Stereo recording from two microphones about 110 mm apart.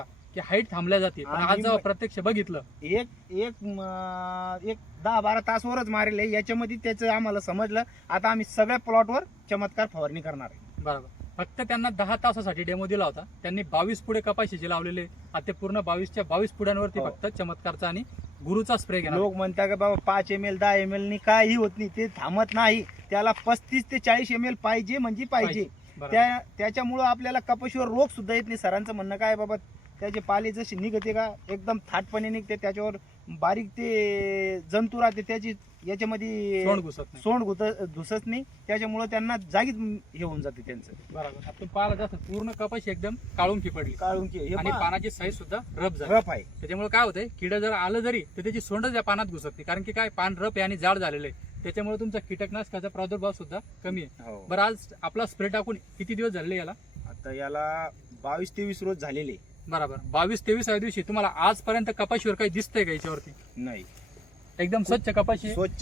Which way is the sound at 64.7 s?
15° right (ahead or behind).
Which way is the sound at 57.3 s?
30° right (ahead or behind).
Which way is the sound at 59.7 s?
15° left (ahead or behind).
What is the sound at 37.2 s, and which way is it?
Speech, 15° right (ahead or behind).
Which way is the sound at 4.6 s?
10° right (ahead or behind).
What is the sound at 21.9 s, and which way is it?
Speech, 10° right (ahead or behind).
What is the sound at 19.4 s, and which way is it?
Speech, 15° right (ahead or behind).